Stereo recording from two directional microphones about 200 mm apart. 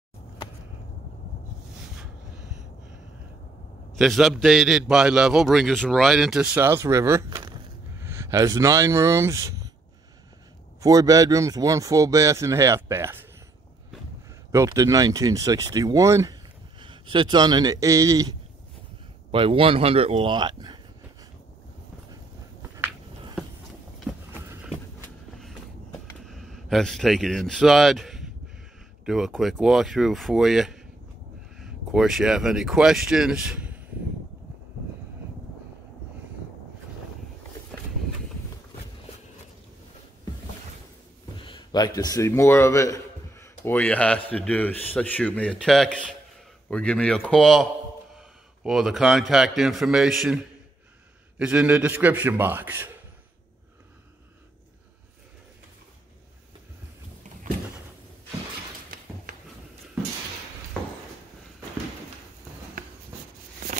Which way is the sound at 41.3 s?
25° left (ahead or behind).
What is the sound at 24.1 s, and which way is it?
Run, 10° right (ahead or behind).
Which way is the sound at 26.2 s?
Centre (ahead or behind).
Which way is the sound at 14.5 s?
15° right (ahead or behind).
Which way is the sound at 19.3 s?
25° right (ahead or behind).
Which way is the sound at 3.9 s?
Centre (ahead or behind).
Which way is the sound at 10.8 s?
15° right (ahead or behind).